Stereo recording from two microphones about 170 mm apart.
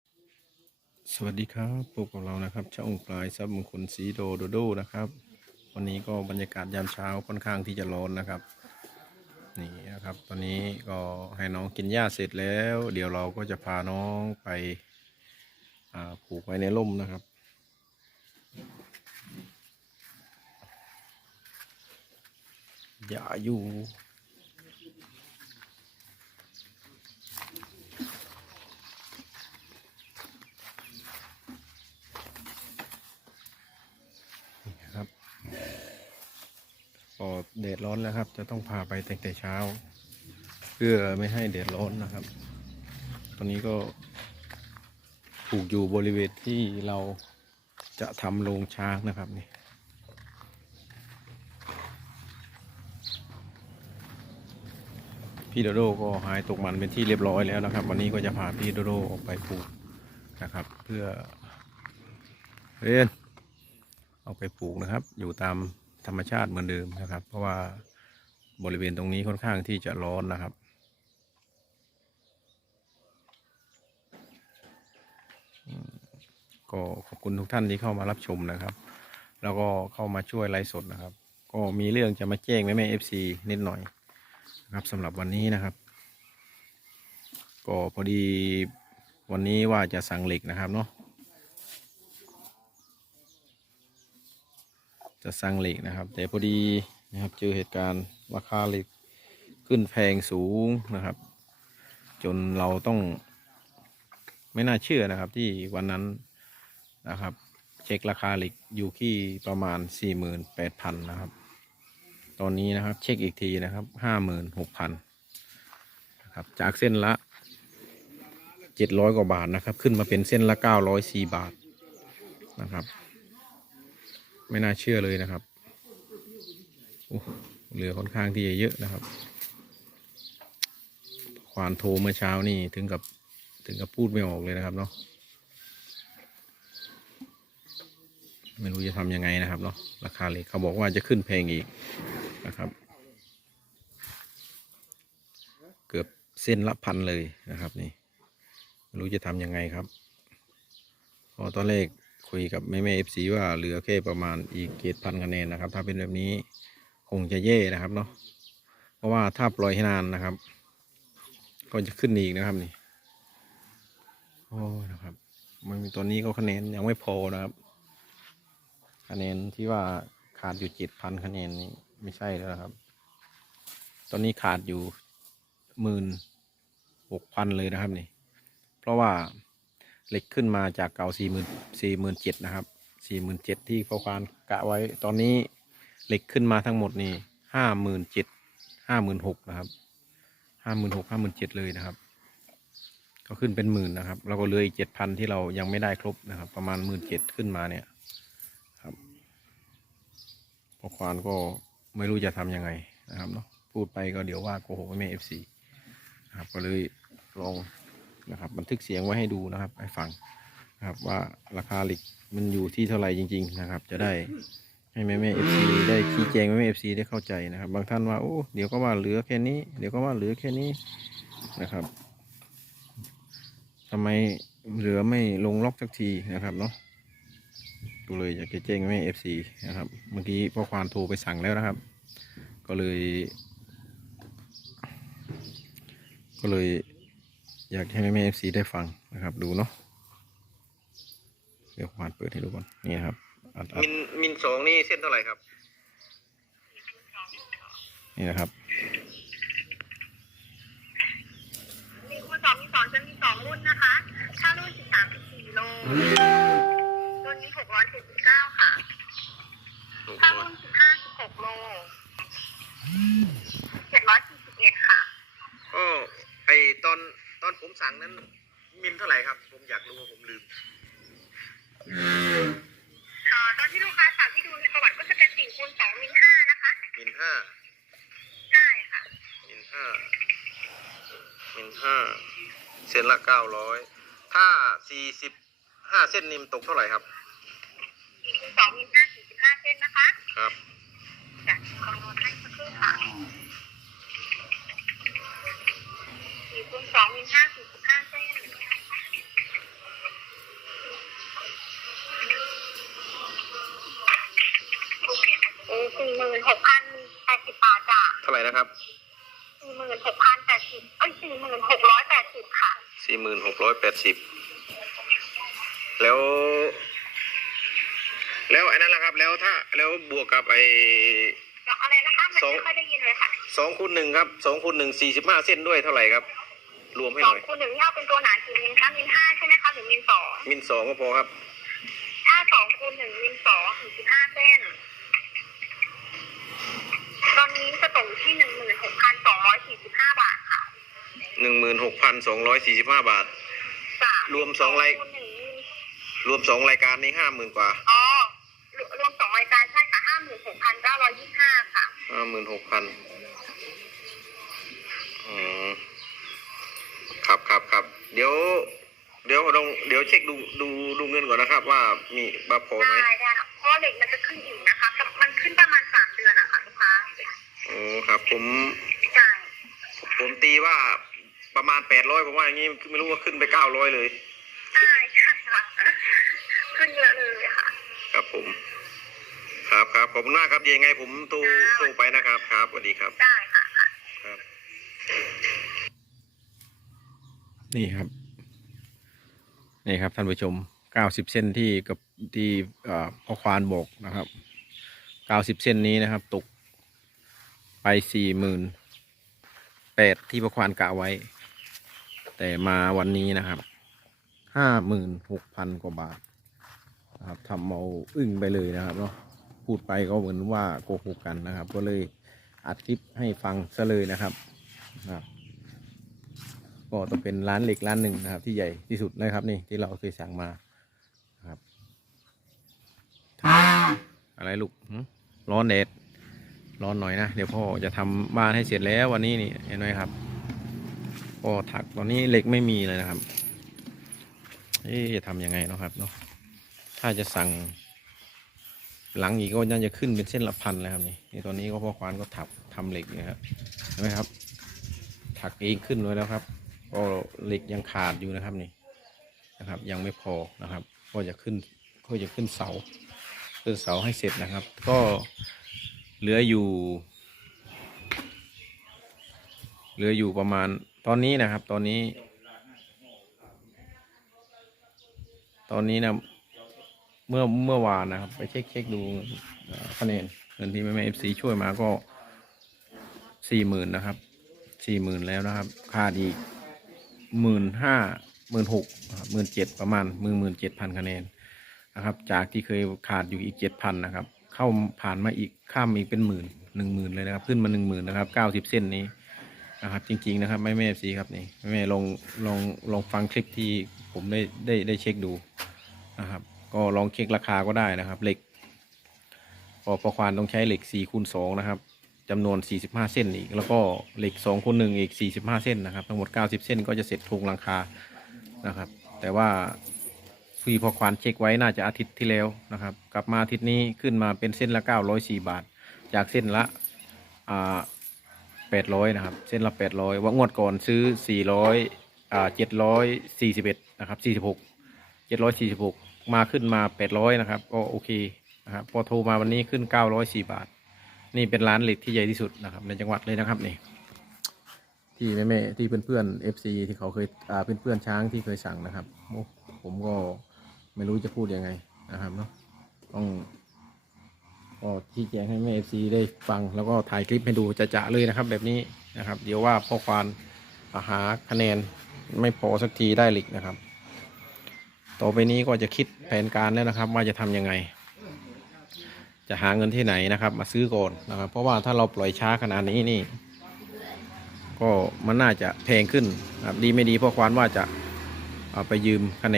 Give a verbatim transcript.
สวัสดีครับพบกับเรานะครับช่องปลายทรัพย์มงคลสีโดโดโดนะครับวันนี้ก็บรรยากาศยามเช้าค่อนข้างที่จะร้อนนะครับนี่นะครับตอนนี้ก็ให้น้องกินหญ้าเสร็จแล้วเดี๋ยวเราก็จะพาน้องไปผูกไว้ในร่มนะครับอย่าอยู่พอแดดร้อนแล้วครับจะต้องพาไปตั้งแต่เช้าเพื่อไม่ให้แดดร้อนนะครับตอนนี้ก็ปลูกอยู่บริเวณที่เราจะทำโรงช้างนะครับนี่พี่โดโดก็หายตกมันเป็นที่เรียบร้อยแล้วนะครับวันนี้ก็จะพาพี่โดโดออกไปปลูกนะครับเพื่อเรียนเอาไปปลูกนะครับอยู่ตามธรรมชาติเหมือนเดิมนะครับเพราะว่าบริเวณตรงนี้ค่อนข้างที่จะร้อนนะครับก็ขอบคุณทุกท่านที่เข้ามารับชมนะครับแล้วก็เข้ามาช่วยไลฟ์สดนะครับก็มีเรื่องจะมาแจ้งแม่แม่ เอฟ ซี นิดหน่อยนะครับสำหรับวันนี้นะครับก็พอดีวันนี้ว่าจะสั่งเหล็กนะครับเนาะจะสั่งเหล็กนะครับแต่พอดีนะครับเจอเหตุการณ์ราคาเหล็กขึ้นแพงสูงนะครับจนเราต้องไม่น่าเชื่อนะครับที่วันนั้นนะครับเช็คราคาเหล็กอยู่ที่ประมาณ สี่หมื่นแปดพัน นะครับตอนนี้นะครับเช็คอีกทีนะครับ ห้าหมื่นหกพัน นะครับจากเส้นละเจ็ดร้อยกว่าบาทนะครับขึ้นมาเป็นเส้นละเก้าร้อยสี่บาทนะครับไม่น่าเชื่อเลยนะครับเหลือค่อนข้างที่จะเยอะนะครับควานโทรเมื่อเช้านี่ถึงกับถึงกับพูดไม่ออกเลยนะครับเนาะไม่รู้จะทำยังไงนะครับเนาะราคาเหล็กเขาบอกว่าจะขึ้นแพงอีกนะครับเกือบเส้นละพันเลยนะครับนี่ไม่รู้จะทำยังไงครับพอตอนแรกคุยกับแม่แม่เอฟซีว่าเหลือแค่ประมาณอีกเกตพันคะแนนนะครับถ้าเป็นแบบนี้คงจะแย่นะครับเนาะเพราะว่าถ้าปล่อยให้นานนะครับก็จะขึ้นอีกนะครับนี่โอ้นะครับมันตัวนี้ก็คะแนนยังไม่พอนะครับคะแนนที่ว่าขาดอยู่เจ็ดพันคะแนนนี้ไม่ใช่แล้วครับตอนนี้ขาดอยู่หมื่นหกพันเลยนะครับนี่เพราะว่าเหล็กขึ้นมาจากเก่าสี่หมื่นสี่หมื่นเจ็ดนะครับสี่หมื่นเจ็ดที่พ่อควานกะไว้ตอนนี้เหล็กขึ้นมาทั้งหมดนี่ห้าหมื่นเจ็ดห้าหมื่นหกนะครับห้าหมื่นหกห้าหมื่นเจ็ดเลยนะครับก็ขึ้นเป็นหมื่นนะครับแล้วก็เหลืออีกเจ็ดพันที่เรายังไม่ได้ครบนะครับประมาณหมื่นเจ็ดขึ้นมาเนี่ยครับพ่อควานก็ไม่รู้จะทำยังไงนะครับเนาะพูดไปก็เดี๋ยวว่าโกหกแม่เอฟซีนะครับก็เลยลองนะครับบันทึกเสียงไว้ให้ดูนะครับให้ฟังนะครับว่าราคาเหล็กมันอยู่ที่เท่าไหร่จริงๆนะครับจะได้ให้แม่แม่เอฟซีได้ชี้แจงแม่แม่เอฟซีได้เข้าใจนะครับบางท่านว่าโอ้เดี๋ยวก็ว่าเหลือแค่นี้เดี๋ยวก็ว่าเหลือแค่นี้นะครับทำไมเหลือไม่ลงล็อกสักทีนะครับเนาะก็เลยอยากจะแจ้งแม่เอฟซีนะครับเมื่อกี้พ่อควานโทรไปสั่งแล้วนะครับก็เลยก็เลยอยากให้แม่แม่เอฟซีได้ฟังนะครับดูเนาะเดี๋ยวควานเปิดให้ดูก่อนนี่นะครับมินมินสองนี่เส้นเท่าไหร่ครับนี่นะครับมีคูณสองมีสองจะมีสองรุ่นนะคะถ้ารุ่นสิบสามสิบสี่โลรุ่นนี้หกร้อยเจ็ดสิบเก้าค่ะถ้ารุ่นสิบห้าสิบหกโลเจ็ดร้อยสี่สิบเอ็ดค่ะโอ้ไอตอนตอนผมสั่งนั้นมิลเท่าไหร่ครับผมอยากรู้ว่าผมลืมเอ่อตอนที่ลูกค้าสั่งที่ดูในประวัติก็จะเป็นสี่คูณสองมิลห้านะคะมิลห้าใช่ค่ะมิลห้ามิลห้าเส้นละเก้าร้อยถ้าสี่สิบ ห้าเส้นนิมตกเท่าไหร่ครับสิบสองมิลห้าสี่สิบห้าเส้นนะคะครับจะคำนวณให้สักครู่ค่ะสี่คูณสองมิลห้าสี่สิบห้าเส้นสี่หมื่นหกพันแปดสิบบาทจ้ะเท่าไหร่นะครับสี่หมื่นหกพันแปดสิบเอ้ยสี่หมื่นหกร้อยแปดสิบค่ะสี่หมื่นหกร้อยแปดสิบแล้วแล้วไอ้นั่นแหละครับแล้วถ้าแล้วบวกกับไอ้อะไรนะคะไม่ค่อยได้ยินเลยค่ะสองคูณหนึ่งครับสองคูณหนึ่งสี่สิบห้าเส้นด้วยเท่าไหร่ครับรวมให้หน่อยสองคูณหนึ่งเอาเป็นตัวหนากี่มิลคะมิลห้าใช่ไหมคะหรือมิลสองมิลสองก็พอครับถ้าสองคูณหนึ่งมิลสองสี่สิบห้าเส้นตอนนี้จะตกที่หนึ่งหมื่นหกพันสองร้อยสี่สิบห้าบาทค่ะหนึ่งหมื่นหกพันสองร้อยสี่สิบห้าบาทรวมสองรายรวมสองรายการนี้ห้าหมื่นกว่าอ๋อรวมสองรายการใช่ค่ะห้าหมื่นหกพันเก้าร้อยยี่สิบห้าค่ะห้าหมื่นหกพันอืมครับครับครับเดี๋ยวเดี๋ยวลองเดี๋ยวเช็คดูดูดูเงินก่อนนะครับว่ามีบาพอไหมได้ได้เพราะเด็กมันจะขึ้นอีกนะคะมันขึ้นประมาณสามเดือนนะคะลูกค้าโอ้ครับผมใช่ผมตีว่าประมาณแปดร้อยผมว่าอย่างนี้ไม่รู้ว่าขึ้นไปเก้าร้อยเลยใช่ใช่ค่ะขึ้นเยอะเลยค่ะครับผมครับครับขอบคุณมากครับยังไงผมตู้ตู้ไปนะครับครับสวัสดีครับได้ค่ะครับนี่ครับนี่ครับท่านผู้ชมเก้าสิบเส้นที่กับที่พ่อควานบอกนะครับเก้าสิบเส้นนี้นะครับตกไปสี่หมื่นแปดที่พ่อควานกะไว้แต่มาวันนี้นะครับห้าหมื่นหกพันกว่าบาทนะครับทำเอาอึ้งไปเลยนะครับเนาะพูดไปก็เหมือนว่าโกหกกันนะครับก็เลยอัดคลิปให้ฟังซะเลยนะครับนะก็ต้องเป็นร้านเหล็กร้านหนึ่งนะครับที่ใหญ่ที่สุดนะครับนี่ที่เราเคยสั่งมาครับอะไรลูกร้อนแดดร้อนหน่อยนะเดี๋ยวพ่อจะทำบ้านให้เสร็จแล้ววันนี้นี่เห็นไหมครับก็ถักตอนนี้เหล็กไม่มีเลยนะครับเอ๊ะจะทำยังไงเนาะครับเนาะถ้าจะสั่งหลังอีกก็น่าจะขึ้นเป็นเส้นละพันเลยครับนี่นี่ตอนนี้ก็พ่อควานก็ถักทำเหล็กนะครับเห็นไหมครับถักเองขึ้นไว้แล้วครับก็เหล็กยังขาดอยู่นะครับนี่นะครับยังไม่พอนะครับก็จะขึ้นก็จะขึ้นเสาขึ้นเสาให้เสร็จนะครับก็เหลืออยู่เหลืออยู่ประมาณตอนนี้นะครับตอนนี้ตอนนี้นะเมื่อเมื่อวานนะครับไปเช็คเช็คดูคะแนนเงินที่แม่แม่เอฟซีช่วยมาก็สี่หมื่นนะครับสี่หมื่นแล้วนะครับขาดอีกหมื่นห้าหมื่นหกหมื่นเจ็ดประมาณหมื่นหมื่นเจ็ดพันคะแนนนะครับจากที่เคยขาดอยู่อีกเจ็ดพันนะครับเข้าผ่านมาอีกข้ามอีกเป็นหมื่นหนึ่งหมื่นเลยนะครับขึ้นมาหนึ่งหมื่นนะครับเก้าสิบเส้นนี้นะครับจริงๆนะครับแม่แม่เอฟซีครับนี่แม่ลองลองลองฟังคลิปที่ผมได้ได้ได้เช็คดูนะครับก็ลองเช็คราคาก็ได้นะครับเหล็กพอประควานต้องใช้เหล็กสี่คูณสองนะครับจำนวนสี่สิบห้าเส้นอีกแล้วก็เหล็กสองคูณหนึ่งอีกสี่สิบห้าเส้นนะครับทั้งหมดเก้าสิบเส้นก็จะเสร็จทุงหลังคานะครับแต่ว่าพี่ประควานเช็คไว้น่าจะอาทิตย์ที่แล้วนะครับกลับมาอาทิตย์นี้ขึ้นมาเป็นเส้นละเก้าร้อยสี่บาทจากเส้นละอ่าแปดร้อยนะครับเส้นละแปดร้อยว่างวดก่อนซื้อสี่ร้อยอ่าเจ็ดร้อยสี่สิบเอ็ดนะครับสี่สิบหกเจ็ดร้อยสี่สิบหกมาขึ้นมาแปดร้อยนะครับก็โอเคนะครับพอโทรมาวันนี้ขึ้นเก้าร้อยสี่บาทนี่เป็นร้านเหล็กที่ใหญ่ที่สุดนะครับในจังหวัดเลยนะครับนี่ที่แม่แม่ที่เพื่อนเพื่อนเอฟซีที่เขาเคยอ่าเพื่อนเพื่อนช้างที่เคยสั่งนะครับผมก็ไม่รู้จะพูดยังไงนะครับเนาะต้องก็ชี้แจงให้แม่เอฟซีได้ฟังแล้วก็ถ่ายคลิปให้ดูจะๆเลยนะครับแบบนี้นะครับเดี๋ยวว่าพ่อควานหาคะแนนไม่พอสักทีได้เหล็กนะครับต่อไปนี้ก็จะคิดแผนการแล้วนะครับว่าจะทำยังไงจะหาเงินที่ไหนนะครับมาซื้อก่อนนะครับเพราะว่าถ้าเราปล่อยช้าขนาดนี้นี่ก็มันน่าจะแพงขึ้นนะครับดีไม่ดีพ่อควานว่าจะเอาไปยืมคะแนน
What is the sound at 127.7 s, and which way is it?
Speech, centre (ahead or behind).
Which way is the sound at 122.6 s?
Centre (ahead or behind).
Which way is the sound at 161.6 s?
Centre (ahead or behind).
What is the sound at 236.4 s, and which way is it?
Speech, 15° left (ahead or behind).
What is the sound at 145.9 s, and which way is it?
Speech, 5° left (ahead or behind).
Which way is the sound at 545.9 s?
35° right (ahead or behind).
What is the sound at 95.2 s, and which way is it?
Speech, 15° left (ahead or behind).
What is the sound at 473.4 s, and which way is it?
Speech, 10° left (ahead or behind).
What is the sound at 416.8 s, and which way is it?
Speech, 15° right (ahead or behind).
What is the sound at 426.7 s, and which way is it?
Speech, 25° left (ahead or behind).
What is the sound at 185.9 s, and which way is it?
Speech, centre (ahead or behind).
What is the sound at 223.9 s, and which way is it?
Speech, 5° left (ahead or behind).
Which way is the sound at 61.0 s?
Centre (ahead or behind).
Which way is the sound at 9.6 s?
Centre (ahead or behind).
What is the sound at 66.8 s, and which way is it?
Speech, 5° right (ahead or behind).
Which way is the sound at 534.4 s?
20° right (ahead or behind).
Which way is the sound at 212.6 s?
25° left (ahead or behind).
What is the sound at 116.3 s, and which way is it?
Speech, 10° left (ahead or behind).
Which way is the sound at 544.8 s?
40° right (ahead or behind).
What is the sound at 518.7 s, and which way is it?
Speech, 5° left (ahead or behind).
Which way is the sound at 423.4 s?
5° left (ahead or behind).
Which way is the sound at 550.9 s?
15° left (ahead or behind).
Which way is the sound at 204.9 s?
15° left (ahead or behind).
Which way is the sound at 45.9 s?
20° left (ahead or behind).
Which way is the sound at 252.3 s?
10° left (ahead or behind).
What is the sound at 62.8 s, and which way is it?
Speech, 20° left (ahead or behind).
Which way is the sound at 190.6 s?
Centre (ahead or behind).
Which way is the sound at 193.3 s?
10° left (ahead or behind).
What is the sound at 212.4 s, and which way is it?
Speech, 5° left (ahead or behind).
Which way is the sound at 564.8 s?
Centre (ahead or behind).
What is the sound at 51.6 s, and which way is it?
Dog, 5° right (ahead or behind).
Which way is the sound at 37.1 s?
Centre (ahead or behind).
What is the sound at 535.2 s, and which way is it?
Speech, 20° right (ahead or behind).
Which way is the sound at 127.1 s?
20° right (ahead or behind).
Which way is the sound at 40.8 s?
15° left (ahead or behind).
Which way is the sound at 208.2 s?
15° left (ahead or behind).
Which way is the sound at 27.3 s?
5° right (ahead or behind).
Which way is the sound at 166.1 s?
20° left (ahead or behind).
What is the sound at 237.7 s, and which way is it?
Speech, 15° left (ahead or behind).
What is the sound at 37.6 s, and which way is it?
Speech, 15° left (ahead or behind).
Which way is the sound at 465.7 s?
5° left (ahead or behind).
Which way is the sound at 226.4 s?
5° left (ahead or behind).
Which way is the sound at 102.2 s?
10° left (ahead or behind).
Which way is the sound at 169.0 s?
25° left (ahead or behind).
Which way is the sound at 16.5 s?
15° left (ahead or behind).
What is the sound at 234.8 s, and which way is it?
Bird, 15° left (ahead or behind).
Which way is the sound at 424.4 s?
5° left (ahead or behind).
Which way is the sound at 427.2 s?
15° left (ahead or behind).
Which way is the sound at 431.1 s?
Centre (ahead or behind).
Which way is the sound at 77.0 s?
5° left (ahead or behind).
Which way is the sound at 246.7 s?
5° left (ahead or behind).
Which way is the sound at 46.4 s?
35° left (ahead or behind).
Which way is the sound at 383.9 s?
Centre (ahead or behind).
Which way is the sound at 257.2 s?
15° left (ahead or behind).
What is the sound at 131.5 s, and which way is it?
Speech, 5° left (ahead or behind).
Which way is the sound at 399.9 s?
Centre (ahead or behind).